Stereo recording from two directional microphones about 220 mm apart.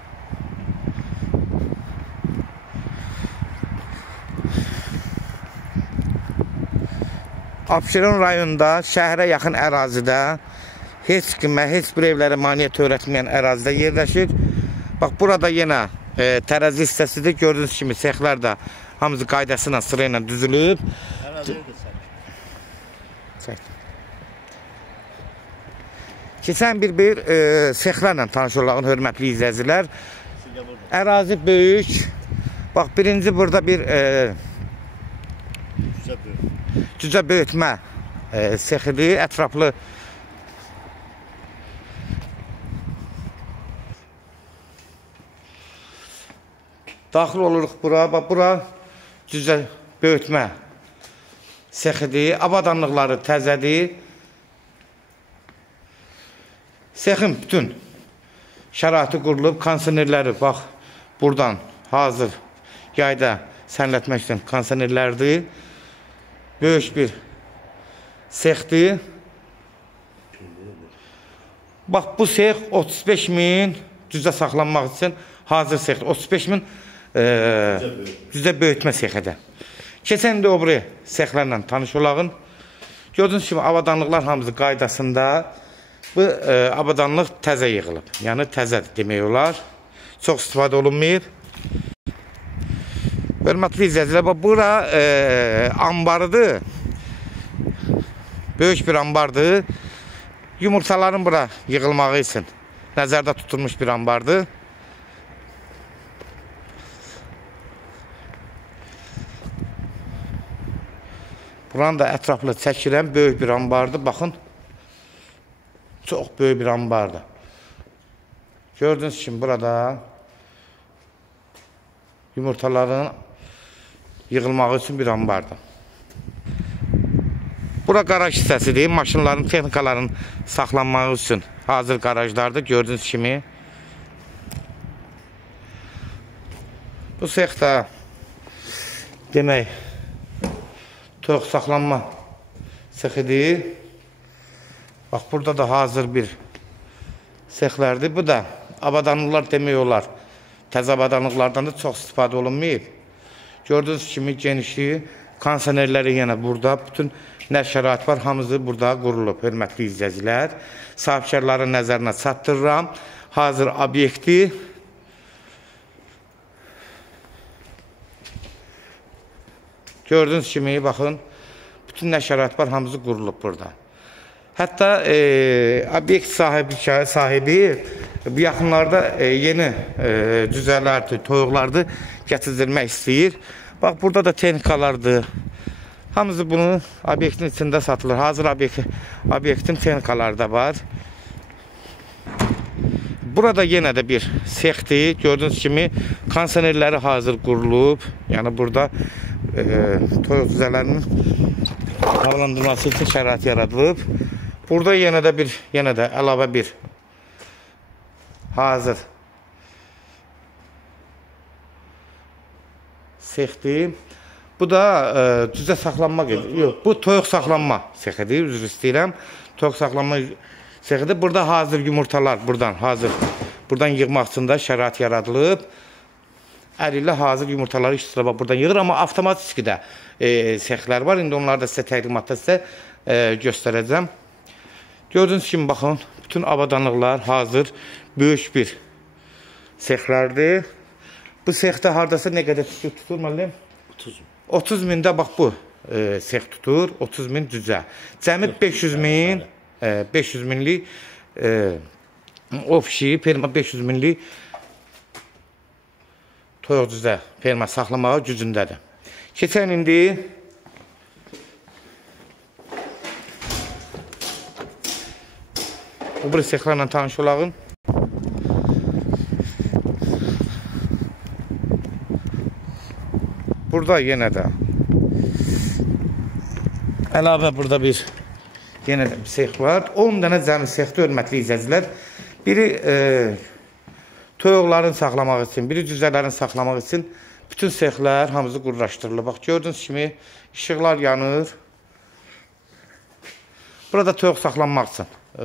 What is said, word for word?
Abşeron rayonunda şəhərə yaxın ərazidə heç kimə, heç bir evlərə maneə törətməyən ərazidə yerləşir. Bax, burada yenə e, tərəzi hissəsidir. Gördüyünüz kimi sexlər də hamısı qaydasıyla, sırayla düzülüb. Keçən bir-bir e, sexlərlə tanış olağın hörmətli izləyicilər. Ərazi böyük. Bax, birinci burada bir e, cücə böyütmə e, sexidir, ətraflı. Daxil oluruq bura, bax, bura cücə böyütmə sexidir, avadanlıqları təzədir. Sexin bütün şəraiti qurulub, kondisionerləri, bax, buradan hazır yayda sənlətmək üçün kondisionerlərdir. Böyük bir sexdir. Bax, bu sex otuz beş min cüzə saxlanmaq üçün hazır sexdir. otuz beş min e, cüzə böyütmə sexidir. Keçən də o biri sexlərlə tanış olağın. Gördüyünüz kimi avadanlıqlar hamısı qaydasında. Bu e, avadanlıq təzə yığılıb. Yəni təzədir demək olar. Çox istifadə olunmayıb. Hörmətli izləyicilər, bura e, ambarıdır. Böyük bir ambardır. Yumurtaların bura yığılmağı üçün nəzərdə tutulmuş bir ambardır. Buranı da ətraflı çəkilən böyük bir ambardır. Baxın, çox böyük bir ambardır. Gördüyünüz kimi burada yumurtaların yığılmağı üçün bir ambardır. Bura qaraj hissəsidir. Maşınların, texnikaların saxlanmağı üçün hazır qarajlardır. Gördüyünüz kimi. Bu sexdə demək toyuq saxlanma sexidir. Bax, burada da hazır bir sexlərdir. Bu da avadanlıqlar demək olar. Təzə avadanlıqlardan da çox istifadə olunmayıb. Gördüyünüz kimi genişliyi, kondisionerləri yenə burada. Bütün nə şərait var, hamısı burada qurulub, hörmətli izləyicilər. Sahibkarların nəzərinə çatdırıram. Hazır obyekti. Gördüyünüz kimi, baxın, bütün nə şərait var, hamısı qurulub burada. Hətta e, obyekt sahibi, sahibi bu yaxınlarda e, yeni e, cüzələrdir, toyuqlardır, gətirdirmək istəyir. Bax, burada da texnikalardır. Hamısı bunu obyektin içində satılır. Hazır obyekt, obyektin texnikaları da var. Burada yenə də bir sexdir. Gördüyünüz kimi kondisionerləri hazır qurulub. Yəni burada e, toyuq cüzələrinin havalandırması üçün şərait yaradılıb. Burada yenə də bir, yenə də əlavə bir hazır sexdir. Bu da e, cüzə saxlanma gedir. Yox, bu toyuq saxlanma sexidir, üzr istəyirəm. Toyuq saxlanma sexidir. Burada hazır yumurtalar, buradan hazır, buradan yığmaq üçün də şərait yaradılıb. Əl ilə hazır yumurtaları iştiraba buradan yığır, amma avtomatik də e, sexlər var. İndi onları da sizə təqdimatda sizə e, göstərəcəm. Gördüyünüz kimi, baxın, bütün avadanlıqlar hazır, böyük bir sexlərdir. Bu sexdə haradasa nə qədər tutur, müəllim? otuz mində, bax, bu e, sex tutur, otuz min cücə. Cəmi beş yüz min, e, beş yüz minlik e, ofşi, ferma beş yüz minlik toyuq cüzə ferma saxlamağı gücündədir. Keçən indi bu bir sexlərlə tanış olağın. Burada yenə də əlavə burada bir yenə də bir sex var. on dənə cəmi sexdir, hörmətli izləyicilər. Biri e, toyuqların saxlamaq üçün, biri cüzələrin saxlamaq üçün bütün sexlər hamısı qurlaşdırılır. Bax, gördüyünüz kimi işıqlar yanır. Burada toyuq saxlanmaq üçün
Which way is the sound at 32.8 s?
10° left (ahead or behind).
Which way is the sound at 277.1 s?
20° left (ahead or behind).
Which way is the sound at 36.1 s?
45° left (ahead or behind).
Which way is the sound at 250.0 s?
5° left (ahead or behind).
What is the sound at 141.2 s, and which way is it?
A man's voice, centre (ahead or behind).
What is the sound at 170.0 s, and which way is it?
A man's voice, centre (ahead or behind).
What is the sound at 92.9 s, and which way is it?
Speech, centre (ahead or behind).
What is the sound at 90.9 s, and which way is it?
Speech, 5° right (ahead or behind).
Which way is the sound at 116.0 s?
Centre (ahead or behind).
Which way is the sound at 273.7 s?
10° left (ahead or behind).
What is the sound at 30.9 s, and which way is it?
Speech, 15° left (ahead or behind).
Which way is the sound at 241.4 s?
15° left (ahead or behind).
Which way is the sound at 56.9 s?
5° left (ahead or behind).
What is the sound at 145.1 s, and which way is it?
A man's voice, 5° left (ahead or behind).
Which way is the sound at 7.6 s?
15° left (ahead or behind).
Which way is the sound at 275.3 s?
10° left (ahead or behind).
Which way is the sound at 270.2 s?
10° left (ahead or behind).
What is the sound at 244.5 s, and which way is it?
Speech, 5° left (ahead or behind).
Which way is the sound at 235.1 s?
5° right (ahead or behind).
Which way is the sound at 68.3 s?
Centre (ahead or behind).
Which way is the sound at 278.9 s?
5° left (ahead or behind).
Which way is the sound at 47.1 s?
Centre (ahead or behind).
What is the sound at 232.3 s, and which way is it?
Speech, 5° right (ahead or behind).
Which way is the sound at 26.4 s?
10° left (ahead or behind).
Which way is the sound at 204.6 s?
10° left (ahead or behind).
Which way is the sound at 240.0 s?
5° right (ahead or behind).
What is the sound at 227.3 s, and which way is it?
Speech, 5° left (ahead or behind).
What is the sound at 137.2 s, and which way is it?
A man's voice, centre (ahead or behind).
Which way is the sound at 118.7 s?
Centre (ahead or behind).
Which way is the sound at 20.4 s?
25° left (ahead or behind).